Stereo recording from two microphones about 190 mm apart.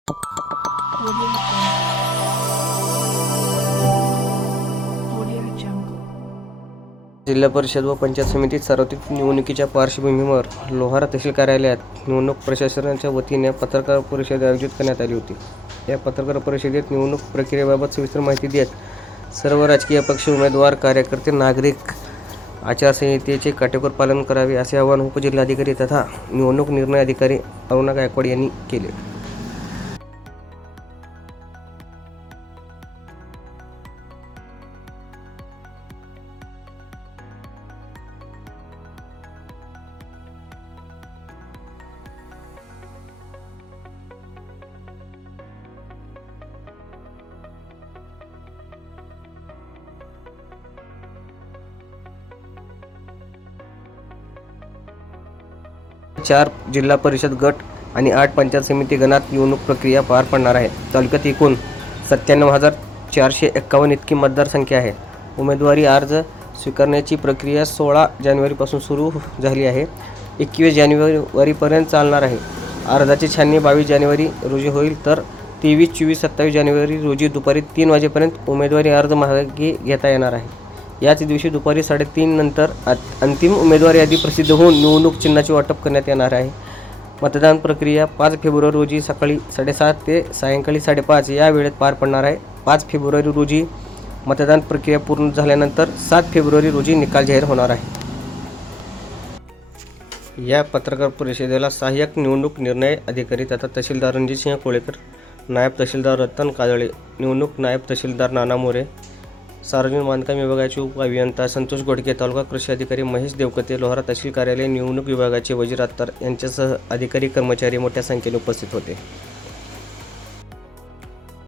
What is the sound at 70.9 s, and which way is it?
Speech, centre (ahead or behind).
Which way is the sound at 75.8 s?
5° left (ahead or behind).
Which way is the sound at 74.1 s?
40° left (ahead or behind).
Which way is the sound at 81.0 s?
5° left (ahead or behind).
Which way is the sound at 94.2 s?
10° left (ahead or behind).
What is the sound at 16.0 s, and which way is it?
Speech, 10° left (ahead or behind).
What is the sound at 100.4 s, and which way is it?
Speech, 10° left (ahead or behind).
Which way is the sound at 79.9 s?
5° left (ahead or behind).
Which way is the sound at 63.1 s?
10° left (ahead or behind).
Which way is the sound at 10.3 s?
5° left (ahead or behind).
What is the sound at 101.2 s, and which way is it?
Speech, 5° left (ahead or behind).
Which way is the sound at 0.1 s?
Centre (ahead or behind).